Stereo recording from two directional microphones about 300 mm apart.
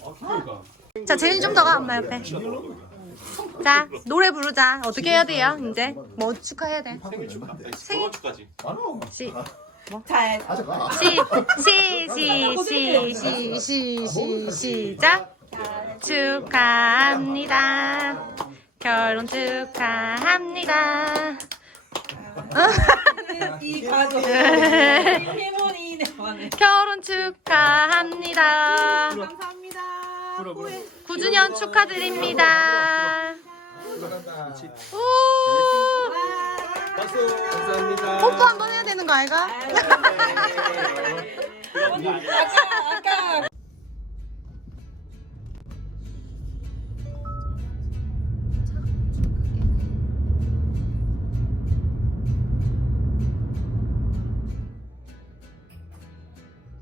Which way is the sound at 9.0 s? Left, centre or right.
Centre.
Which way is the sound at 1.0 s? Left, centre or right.
Centre.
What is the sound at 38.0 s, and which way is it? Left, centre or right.
Music, centre.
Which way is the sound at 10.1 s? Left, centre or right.
Right.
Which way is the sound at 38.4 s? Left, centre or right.
Centre.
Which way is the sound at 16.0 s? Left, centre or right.
Centre.